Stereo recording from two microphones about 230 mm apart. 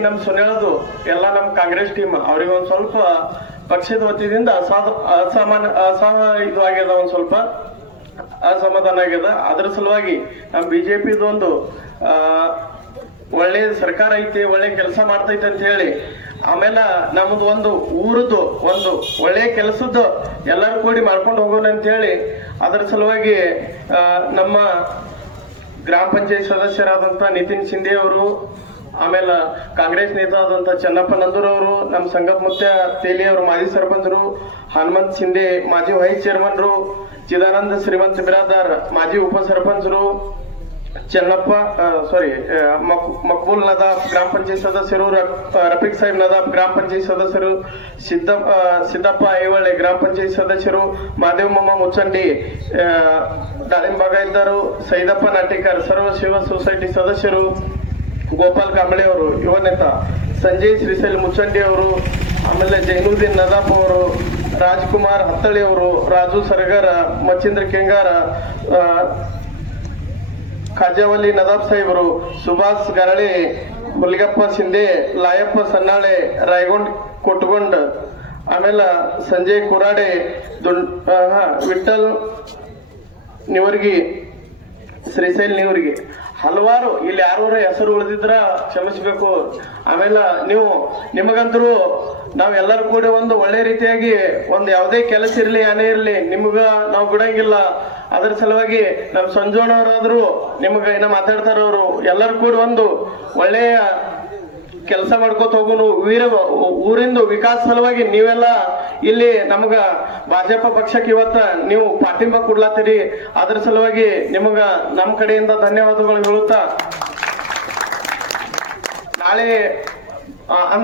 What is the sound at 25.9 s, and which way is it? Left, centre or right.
A man's voice, right.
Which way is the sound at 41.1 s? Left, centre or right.
Right.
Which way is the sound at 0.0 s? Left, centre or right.
Right.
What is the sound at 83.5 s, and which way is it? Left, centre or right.
A man's voice, right.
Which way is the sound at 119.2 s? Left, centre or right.
Right.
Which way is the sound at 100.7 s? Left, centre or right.
Right.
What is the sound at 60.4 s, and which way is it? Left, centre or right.
Speech, right.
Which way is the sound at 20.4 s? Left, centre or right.
Right.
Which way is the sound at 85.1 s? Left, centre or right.
Right.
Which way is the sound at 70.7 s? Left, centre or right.
Right.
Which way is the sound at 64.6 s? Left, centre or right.
Right.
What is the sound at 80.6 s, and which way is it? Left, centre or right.
A man's voice, right.